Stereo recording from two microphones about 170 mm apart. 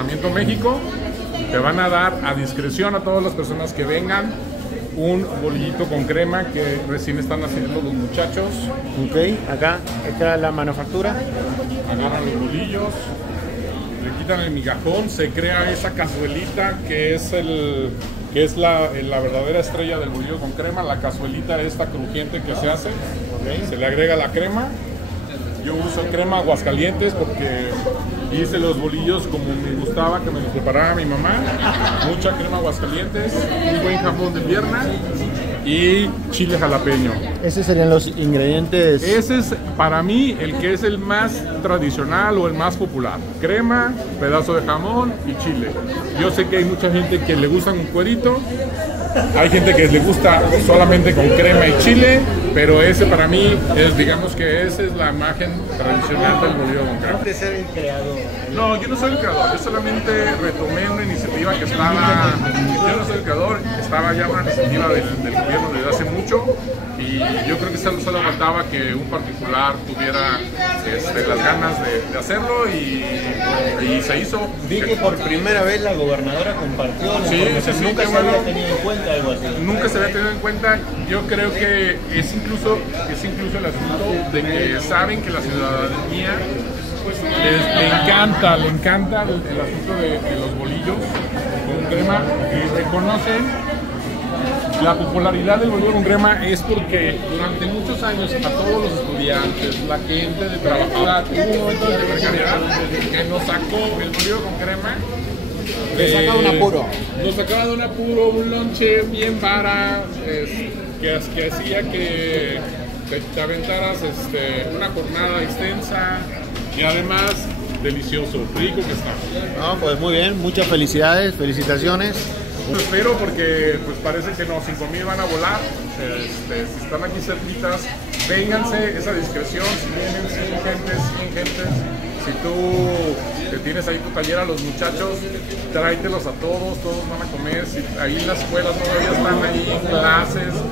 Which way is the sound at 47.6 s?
90° right.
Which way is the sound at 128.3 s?
15° right (ahead or behind).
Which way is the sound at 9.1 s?
15° right (ahead or behind).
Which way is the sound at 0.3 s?
5° left (ahead or behind).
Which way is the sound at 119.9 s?
35° right (ahead or behind).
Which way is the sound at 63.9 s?
15° right (ahead or behind).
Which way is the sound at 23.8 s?
50° right (ahead or behind).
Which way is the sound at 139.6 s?
15° right (ahead or behind).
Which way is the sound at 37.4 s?
30° right (ahead or behind).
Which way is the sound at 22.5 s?
40° right (ahead or behind).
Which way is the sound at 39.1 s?
Centre (ahead or behind).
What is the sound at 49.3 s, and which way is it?
A man's voice, 55° right (ahead or behind).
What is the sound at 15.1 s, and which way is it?
Speech, 65° right (ahead or behind).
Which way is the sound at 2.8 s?
15° right (ahead or behind).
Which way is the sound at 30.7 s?
65° right (ahead or behind).